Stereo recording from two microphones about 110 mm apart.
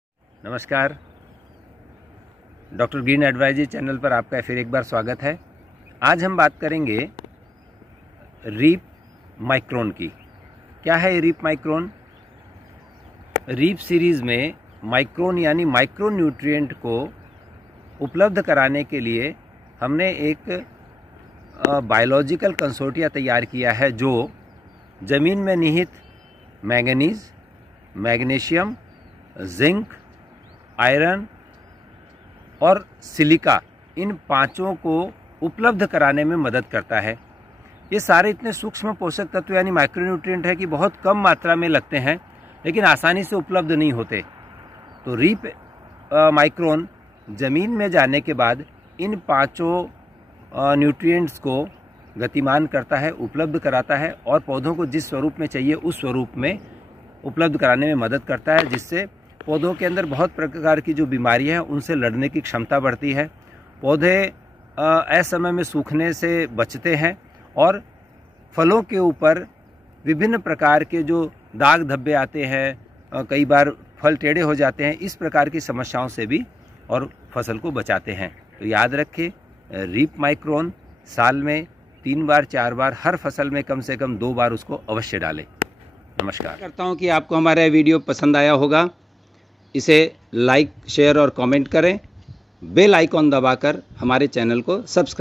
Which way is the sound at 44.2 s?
35° right (ahead or behind).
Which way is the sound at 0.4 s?
20° right (ahead or behind).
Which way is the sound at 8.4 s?
20° right (ahead or behind).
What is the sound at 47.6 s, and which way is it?
Speech, 25° right (ahead or behind).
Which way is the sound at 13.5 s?
15° right (ahead or behind).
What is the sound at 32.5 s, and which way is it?
Speech, 30° right (ahead or behind).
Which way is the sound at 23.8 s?
25° right (ahead or behind).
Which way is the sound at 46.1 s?
25° right (ahead or behind).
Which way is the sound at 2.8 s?
15° right (ahead or behind).